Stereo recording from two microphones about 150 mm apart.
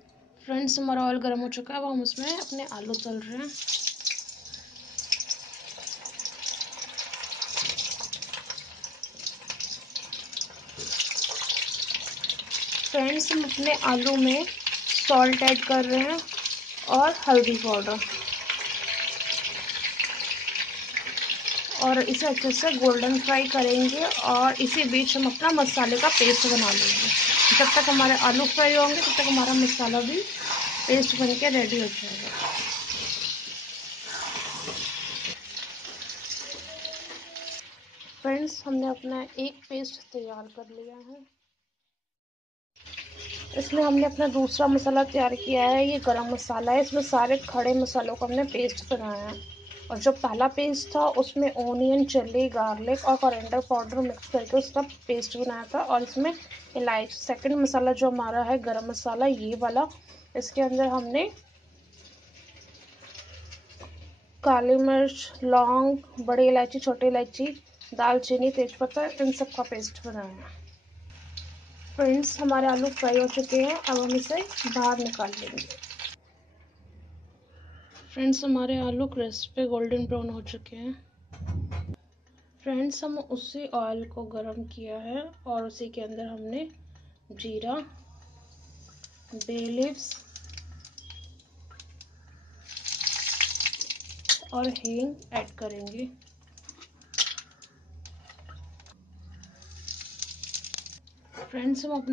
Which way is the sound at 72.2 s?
15° right (ahead or behind).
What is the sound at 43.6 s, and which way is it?
Speech, 5° right (ahead or behind).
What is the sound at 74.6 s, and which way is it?
Speech, 15° right (ahead or behind).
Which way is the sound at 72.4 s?
5° left (ahead or behind).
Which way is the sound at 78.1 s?
5° right (ahead or behind).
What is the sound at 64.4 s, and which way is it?
Speech, centre (ahead or behind).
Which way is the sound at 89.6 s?
5° right (ahead or behind).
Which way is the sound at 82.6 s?
5° right (ahead or behind).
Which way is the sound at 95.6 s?
5° right (ahead or behind).